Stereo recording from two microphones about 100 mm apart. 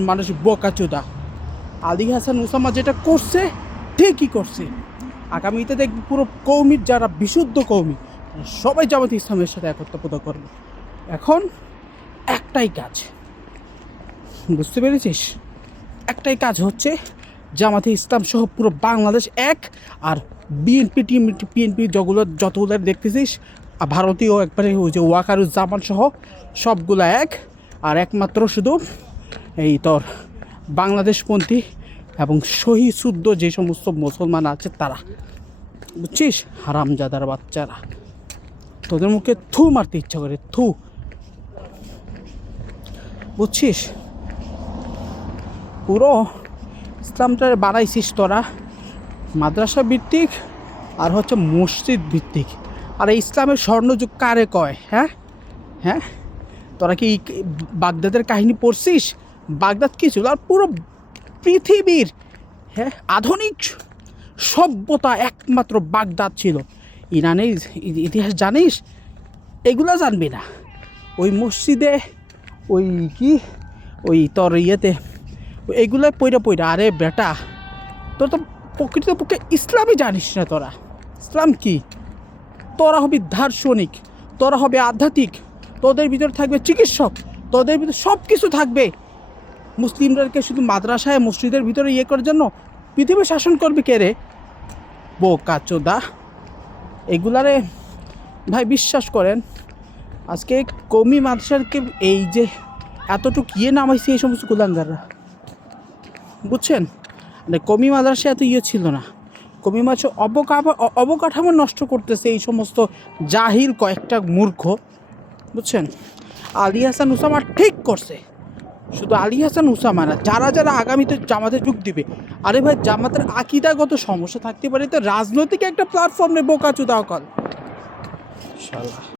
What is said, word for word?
মানুষ বোকাচোদা। আলী হাসান ওসামা যেটা করছে ঠিকই করছে। আগামীতে দেখব পুরো কৌমির যারা বিশুদ্ধ কৌমি সবাই জামাত ইসলামের সাথে একত্রপদ করবে। এখন একটাই কাজ, বুঝতে পেরেছিস? একটাই কাজ হচ্ছে জামাতে ইসলাম সহ পুরো বাংলাদেশ এক, আর বিএনপি টিম বিএনপি যগুলো যতগুলো দেখতেছিস ভারতীয় একবারে ওই যে ওয়াকারুজ্জামান সহ সবগুলো এক, আর একমাত্র শুধু এই তোর বাংলাদেশপন্থী এবং সহি শুদ্ধ যে সমস্ত মুসলমান আছে তারা, বুঝছিস? হারামজাদার বাচ্চারা, তোদের মুখে থু মারতে ইচ্ছা করে, থু, বুঝছিস? পুরো ইসলামটা বানাইছিস তোরা মাদ্রাসা ভিত্তিক আর হচ্ছে মসজিদ ভিত্তিক। আর এই ইসলামের স্বর্ণযুগ কারে কয়? হ্যাঁ হ্যাঁ তোরা কি বাগদাদের কাহিনী পড়ছিস? বাগদাদ কী ছিল? আর পুরো পৃথিবীর হ্যাঁ আধুনিক সভ্যতা একমাত্র বাগদাদ ছিল। ইরানের ইতিহাস জানিস? এগুলো জানবি না। ওই মসজিদে ওই কি ওই তোর ইয়েতে এইগুলো পইরা পইরা, আরে বেটা তোর তো প্রকৃতপক্ষে ইসলামই জানিস না তোরা। ইসলাম কি? তোরা হবি দার্শনিক, তোরা হবে আধ্যাত্মিক, তোদের ভিতরে থাকবে চিকিৎসক, তোদের ভিতরে সব কিছু থাকবে। মুসলিমদেরকে শুধু মাদ্রাসায় মসজিদের ভিতরে ইয়ে করার জন্য পৃথিবী শাসন করবি কে রে? বোকাচোদা। এগুলারে ভাই বিশ্বাস করেন, আজকে কওমি মাদ্রাসাকে এই যে এতটুকু ইয়ে নামাইছে এই সমস্ত কুলাঙ্গাররা, বুঝছেন? মানে কওমি মাদ্রাসা এত ইয়ে ছিল না। কওমি মাদ্রাসা অবকাঠামো অবকাঠামো নষ্ট করতেছে এই সমস্ত জাহিল কয়েকটা মূর্খ, বুঝছেন? আলী হাসান ওসামা ঠিক করছে। শুধু আলী হাসান ওসামা না, যারা যারা আগামীতে জামাতে যোগ দিবে, আরে ভাই জামাতের আকিদাগত সমস্যা থাকতে পারে, তো রাজনৈতিক একটা প্ল্যাটফর্মে বোকাচোদা কল। ইনশাআল্লাহ।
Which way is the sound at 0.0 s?
15° left (ahead or behind).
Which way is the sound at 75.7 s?
5° left (ahead or behind).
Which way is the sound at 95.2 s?
15° left (ahead or behind).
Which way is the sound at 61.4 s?
10° left (ahead or behind).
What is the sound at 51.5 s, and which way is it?
Speech, 15° left (ahead or behind).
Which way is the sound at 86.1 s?
15° left (ahead or behind).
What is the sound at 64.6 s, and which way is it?
Speech, 15° left (ahead or behind).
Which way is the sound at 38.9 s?
20° left (ahead or behind).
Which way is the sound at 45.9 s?
20° left (ahead or behind).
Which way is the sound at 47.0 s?
15° left (ahead or behind).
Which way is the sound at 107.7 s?
10° left (ahead or behind).